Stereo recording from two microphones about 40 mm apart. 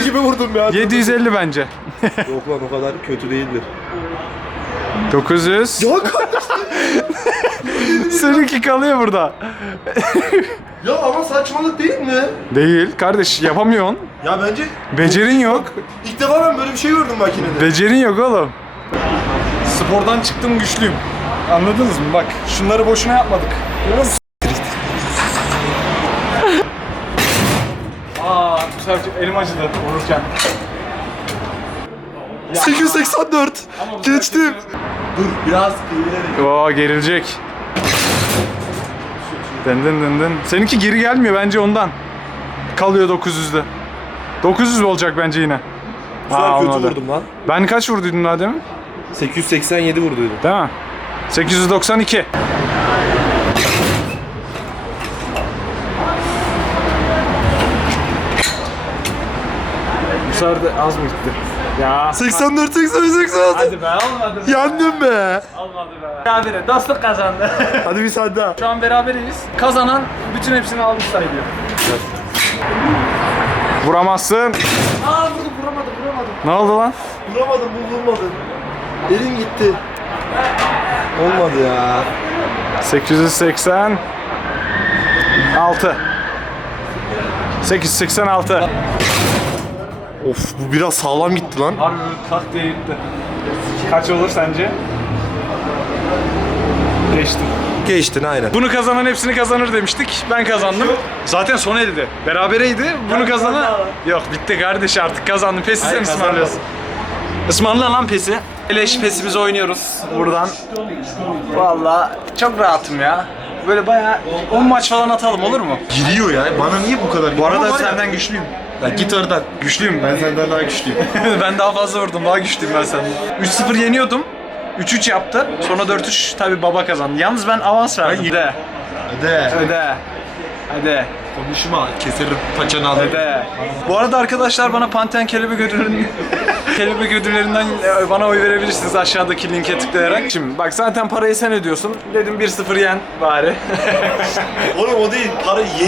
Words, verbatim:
gibi vurdum ya. yedi yüz elli bence. Yok lan, o kadar kötü değildir. dokuz yüz. Ya seninki kalıyor burada. Ya ama saçmalık değil mi? Değil kardeş, yapamıyorsun. Ya bence... Becerin yok. İlk defa ben böyle bir şey gördüm makinede. Becerin yok oğlum. Spordan çıktım, güçlüyüm. Anladınız mı? Bak, şunları boşuna yapmadık. Görüyor musun? Aaa, bu sefer elim acıdı vururken. sekiz yüz seksen dört. Geçtim. Dur biraz gerilerek. Oo, gerilecek. Dın dın dın dın. Seninki geri gelmiyor bence ondan. Kalıyor dokuz yüzde. dokuz yüz olacak bence yine. Bu sefer kötü olmadı. Vurdum lan. Ben kaç vurduydum daha demin? sekiz yüz seksen yedi vurduydum. Değil mi? sekiz yüz doksan iki. Bu sefer de az mı gitti? Ya. seksen dört seksen seksen. Hadi be, olmadı be. Yendim be. Olmadı be. Berabere, dostluk kazandı. Hadi bir saat daha. Şu an beraberiz. Kazanan bütün hepsini almış sayılıyor. Evet. Vuramazsın. Aa vurdum, vuramadım, vuramadım. Ne oldu lan? Vuramadım, bu vurmadı. Elim gitti. Olmadı ya. sekiz yüz seksen altı. sekiz yüz seksen altı. Of, bu biraz sağlam gitti lan. Harbi tak diye gitti. Kaç olur sence? Geçtim. Geçtin aynen. Bunu kazanan hepsini kazanır demiştik. Ben kazandım. Zaten son elde. Berabereydi. Bunu kazanan... Yok bitti kardeş, artık kazandım. Pesi sen ısmarlıyorsun. Ismarla lan pesi. Eleş pesimizi oynuyoruz buradan. Vallahi çok rahatım ya. Böyle bayağı on maç falan atalım, olur mu? Giriyor ya. Bana niye bu kadar? Bu arada senden ya. Güçlüyüm. Ya git oradan. Güçlüyüm. Ben senden daha güçlüyüm. Ben daha fazla vurdum. Daha güçlüyüm ben senden. üç sıfır yeniyordum. üç üç yaptı. Sonra dört üç tabii baba kazandı. Yalnız ben avans verdim. Öde. Öde. Öde. Hadi. Konuşma. Keserim paçanı alırım. Öde. Bu arada arkadaşlar, bana Panten kelebek ödülünün kelebek ödüllerinden bana oy verebilirsiniz aşağıdaki linke tıklayarak. Şimdi bak, zaten parayı sen ödüyorsun. Dedim bir sıfır yen bari. Oğlum o değil. Parayı ye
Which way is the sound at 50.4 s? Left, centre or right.
Centre.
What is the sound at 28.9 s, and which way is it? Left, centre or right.
Speech, centre.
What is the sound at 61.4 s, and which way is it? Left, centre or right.
Music, left.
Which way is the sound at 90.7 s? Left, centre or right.
Centre.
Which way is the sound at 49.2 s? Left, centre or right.
Left.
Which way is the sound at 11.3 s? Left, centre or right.
Left.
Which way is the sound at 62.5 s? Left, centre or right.
Centre.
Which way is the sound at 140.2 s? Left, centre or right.
Centre.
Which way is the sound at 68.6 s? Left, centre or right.
Left.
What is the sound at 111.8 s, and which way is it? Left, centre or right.
A man's voice, centre.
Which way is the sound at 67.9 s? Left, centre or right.
Left.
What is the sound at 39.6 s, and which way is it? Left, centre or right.
Speech, centre.